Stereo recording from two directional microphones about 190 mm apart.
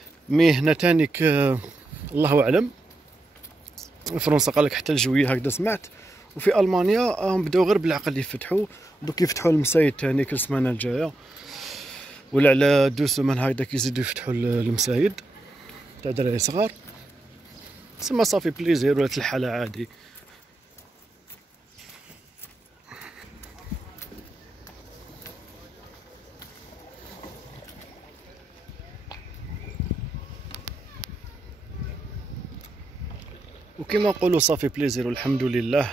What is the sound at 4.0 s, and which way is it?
A man's voice, 5° right (ahead or behind).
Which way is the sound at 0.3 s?
Centre (ahead or behind).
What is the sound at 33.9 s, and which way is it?
Speech, centre (ahead or behind).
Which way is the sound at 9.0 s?
20° left (ahead or behind).